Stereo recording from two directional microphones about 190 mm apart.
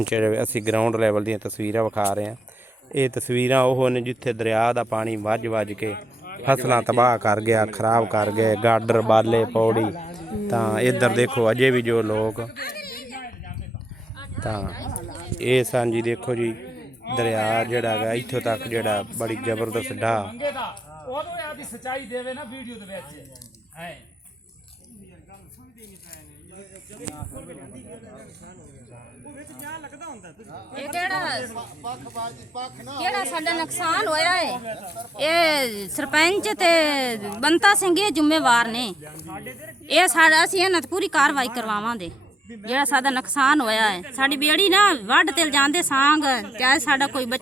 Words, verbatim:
ਜਿਹੜੇ ਅਸੀਂ ground level ਦੀਆਂ ਤਸਵੀਰਾਂ ਵਿਖਾ ਰਹੇ ਹਾਂ। ਇਹ ਤਸਵੀਰਾਂ ਉਹ ਨੇ ਜਿੱਥੇ ਦਰਿਆ ਦਾ ਪਾਣੀ ਵੱਜ ਵੱਜ ਕੇ ਫਸਲਾਂ ਤਬਾਹ ਕਰ ਗਿਆ, ਖਰਾਬ ਕਰ ਗਏ, ਗਾਡਰ ਬਾਲੇ ਪੌੜੀ। ਤਾਂ ਇੱਧਰ ਦੇਖੋ ਅਜੇ ਵੀ ਜੋ ਲੋਕ ਤਾਂ ਇਹ ਸਨ ਜੀ, ਦੇਖੋ ਜੀ ਦਰਿਆ ਜਿਹੜਾ ਹੈਗਾ ਇੱਥੋਂ ਤੱਕ ਜਿਹੜਾ ਬੜੀ ਜ਼ਬਰਦਸਤ ਢਾਹ। ਕਿਹੜਾ ਸਾਡਾ ਨੁਕਸਾਨ ਹੋਇਆ ਹੈ ਇਹ ਸਰਪੰਚ ਤੇ ਬੰਤਾ ਸਿੰਘ ਇਹ ਜ਼ਿੰਮੇਵਾਰ ਨੇ। ਇਹ ਸਾਡਾ ਅਸੀਂ ਇਹਨਾਂ ਤੇ ਪੂਰੀ ਕਾਰਵਾਈ ਕਰਵਾਵਾਂਗੇ। ਜਿਹੜਾ ਸਾਡਾ ਨੁਕਸਾਨ ਹੋਇਆ ਹੈ, ਸਾਡੀ ਬੇੜੀ ਨਾ ਵੱਢ ਤੇ ਜਾਂਦੇ ਸਾਂਗ, ਚਾਹੇ ਸਾਡਾ ਕੋਈ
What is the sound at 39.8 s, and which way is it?
Speech, centre (ahead or behind).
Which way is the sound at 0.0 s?
5° right (ahead or behind).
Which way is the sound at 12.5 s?
50° left (ahead or behind).